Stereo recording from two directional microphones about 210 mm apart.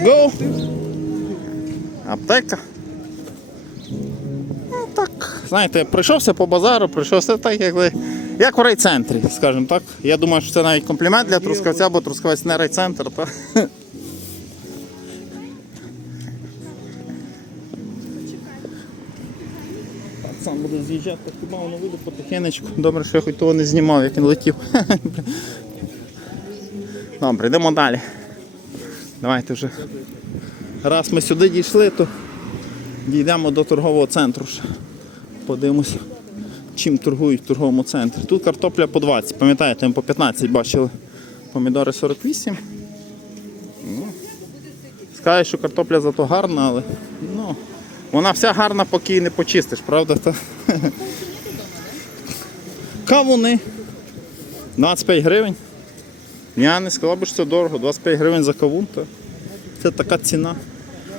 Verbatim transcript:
Go! Аптека. Ну так, знаєте, прийшовся по базару, прийшовся так, як, як в райцентрі, скажімо так. Я думаю, що це навіть комплімент для Трускавця, бо Трускавець не райцентр. Та... Сам буде з'їжджати, хіба воно вийде потихенечку. Добре, що я хоч того не знімав, як він летів. Добре, йдемо далі. Давайте вже. Раз ми сюди дійшли, то дійдемо до торгового центру. Подивимося, чим торгують в торговому центрі. Тут картопля по двадцять, пам'ятаєте, ми по п'ятнадцять бачили. Помідори сорок вісім. Ну, скажуть, що картопля зато гарна, але ну, вона вся гарна, поки її не почистиш, правда? Кавуни двадцять п'ять гривень. Я не сказав би, що це дорого. двадцять п'ять гривень за кавун, то це така ціна.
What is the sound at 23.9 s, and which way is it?
Speech, 20° left (ahead or behind).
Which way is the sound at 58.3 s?
35° left (ahead or behind).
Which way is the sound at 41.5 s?
25° left (ahead or behind).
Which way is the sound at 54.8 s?
35° left (ahead or behind).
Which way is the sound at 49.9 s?
40° left (ahead or behind).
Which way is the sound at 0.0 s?
40° left (ahead or behind).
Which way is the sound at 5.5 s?
40° left (ahead or behind).